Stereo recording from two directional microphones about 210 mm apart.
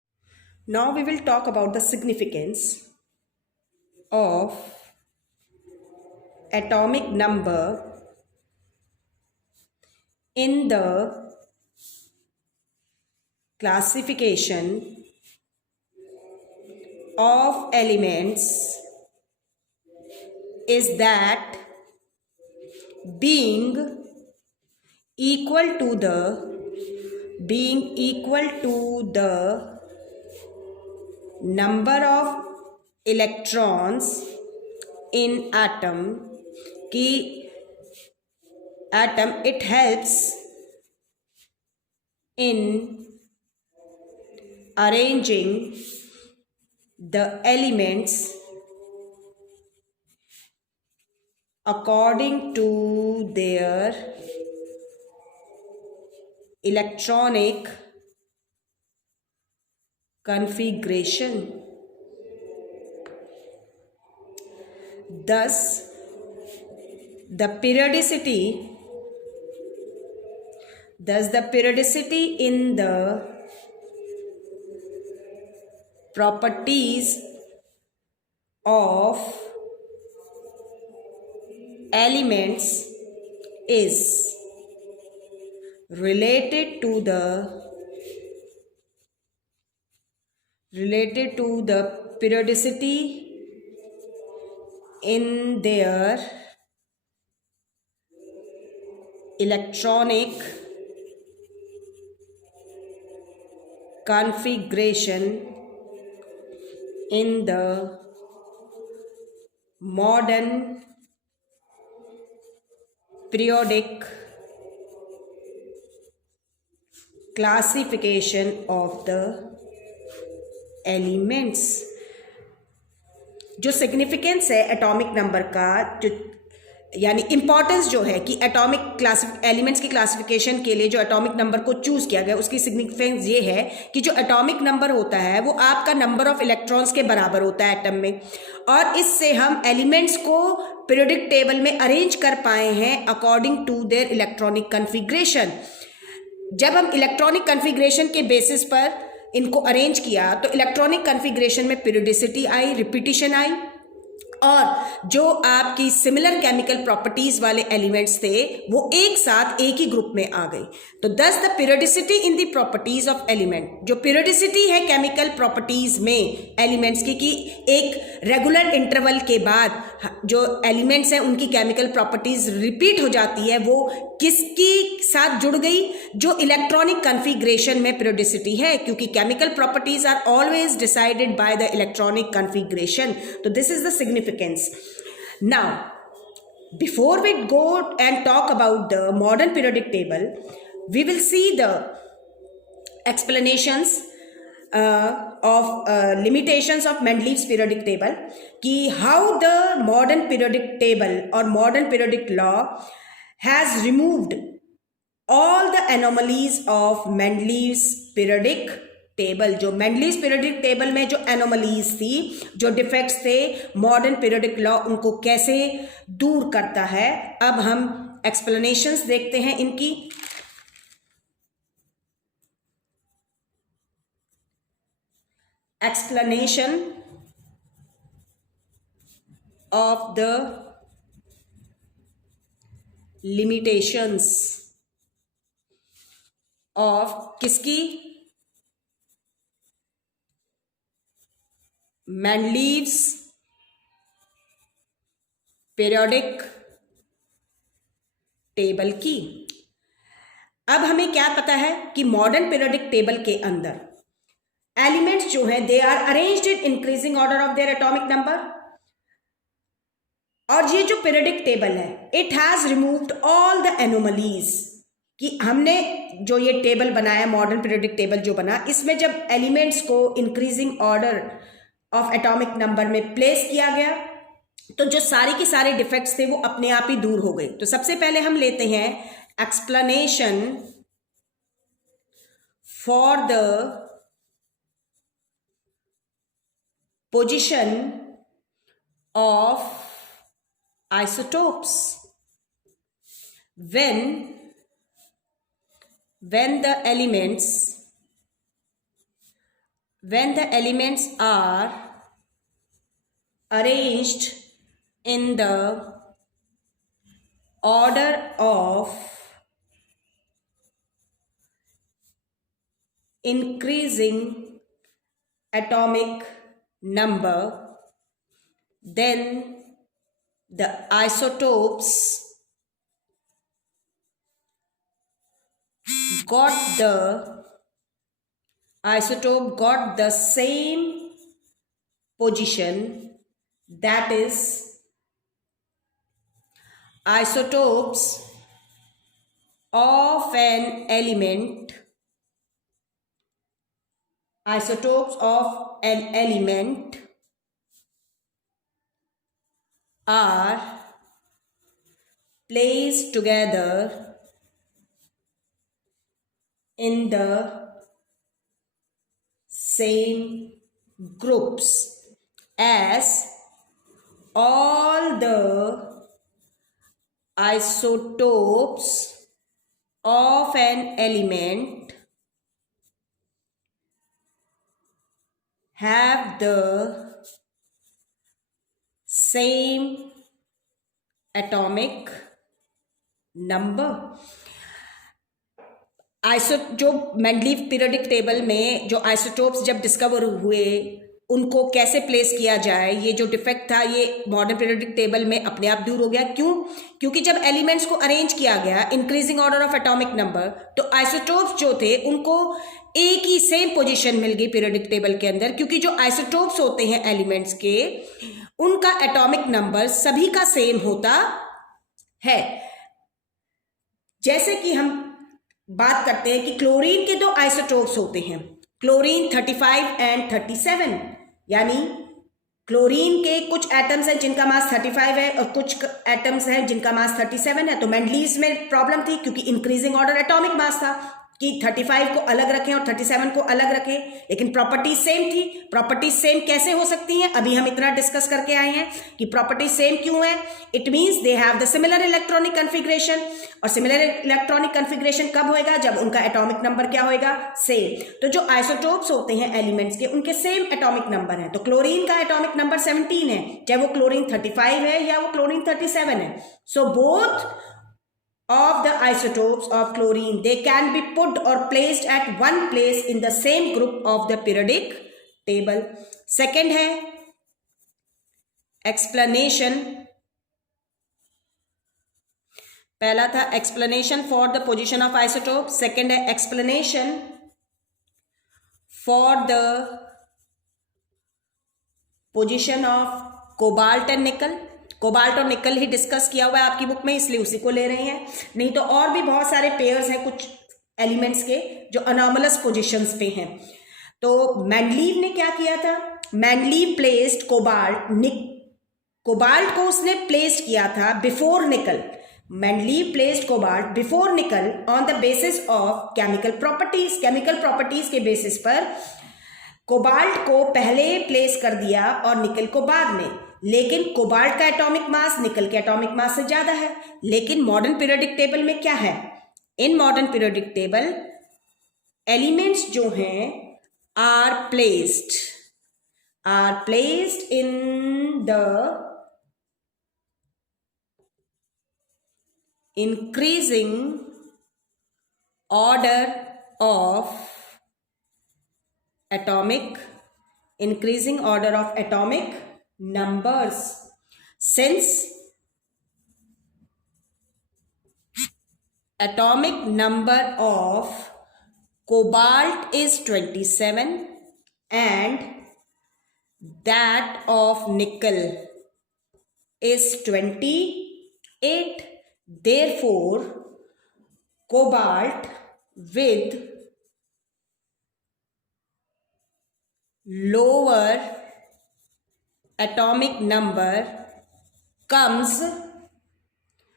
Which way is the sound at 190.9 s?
50° left (ahead or behind).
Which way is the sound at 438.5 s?
50° left (ahead or behind).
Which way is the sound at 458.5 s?
55° left (ahead or behind).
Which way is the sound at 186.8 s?
50° left (ahead or behind).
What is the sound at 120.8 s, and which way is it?
A woman's voice, 55° left (ahead or behind).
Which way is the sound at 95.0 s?
55° left (ahead or behind).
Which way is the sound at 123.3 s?
55° left (ahead or behind).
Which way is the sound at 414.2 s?
50° left (ahead or behind).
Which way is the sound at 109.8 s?
55° left (ahead or behind).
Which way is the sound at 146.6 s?
50° left (ahead or behind).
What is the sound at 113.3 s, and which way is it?
Speech, 55° left (ahead or behind).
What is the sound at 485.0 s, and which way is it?
A woman's voice, 50° left (ahead or behind).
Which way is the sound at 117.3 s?
55° left (ahead or behind).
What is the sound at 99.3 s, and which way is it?
A woman's voice, 55° left (ahead or behind).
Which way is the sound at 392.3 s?
50° left (ahead or behind).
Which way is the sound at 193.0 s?
50° left (ahead or behind).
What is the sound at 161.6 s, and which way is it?
A woman's voice, 50° left (ahead or behind).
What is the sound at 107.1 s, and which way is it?
Speech, 55° left (ahead or behind).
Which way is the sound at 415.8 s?
55° left (ahead or behind).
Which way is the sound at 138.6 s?
50° left (ahead or behind).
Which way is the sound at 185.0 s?
50° left (ahead or behind).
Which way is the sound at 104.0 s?
55° left (ahead or behind).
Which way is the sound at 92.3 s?
55° left (ahead or behind).